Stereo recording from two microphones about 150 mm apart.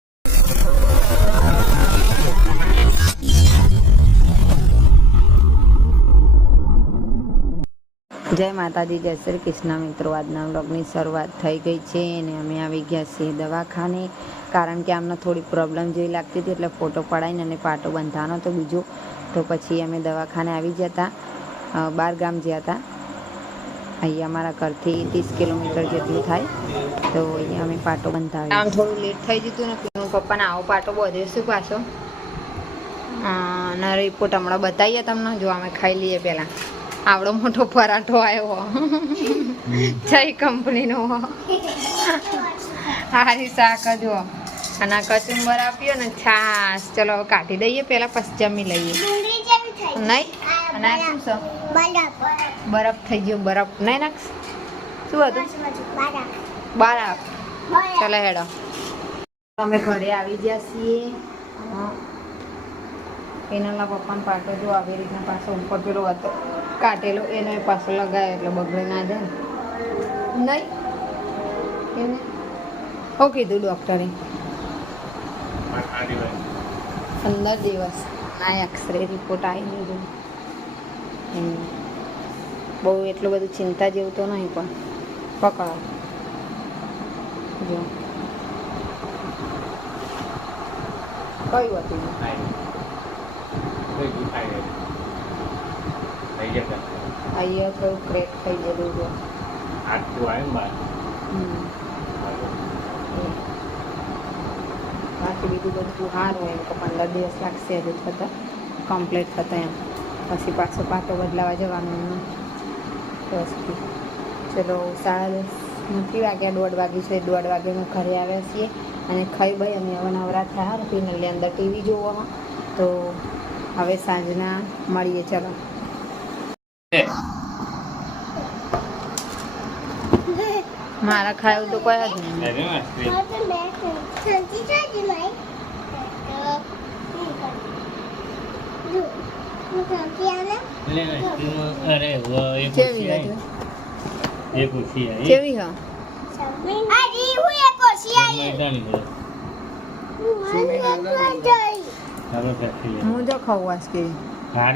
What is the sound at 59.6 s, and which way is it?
A woman's voice, centre (ahead or behind).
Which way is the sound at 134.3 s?
75° left (ahead or behind).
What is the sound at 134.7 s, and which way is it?
Speech, 60° left (ahead or behind).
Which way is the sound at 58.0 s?
20° left (ahead or behind).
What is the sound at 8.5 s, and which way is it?
Speech, 15° right (ahead or behind).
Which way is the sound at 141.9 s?
75° left (ahead or behind).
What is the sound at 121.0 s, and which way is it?
Speech, 35° left (ahead or behind).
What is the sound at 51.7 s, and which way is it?
A child's voice, 65° right (ahead or behind).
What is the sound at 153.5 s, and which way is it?
A woman's voice, 15° left (ahead or behind).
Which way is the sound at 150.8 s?
20° left (ahead or behind).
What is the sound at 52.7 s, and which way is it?
A woman's voice, 5° right (ahead or behind).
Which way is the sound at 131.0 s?
5° left (ahead or behind).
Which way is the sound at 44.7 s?
Centre (ahead or behind).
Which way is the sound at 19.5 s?
10° right (ahead or behind).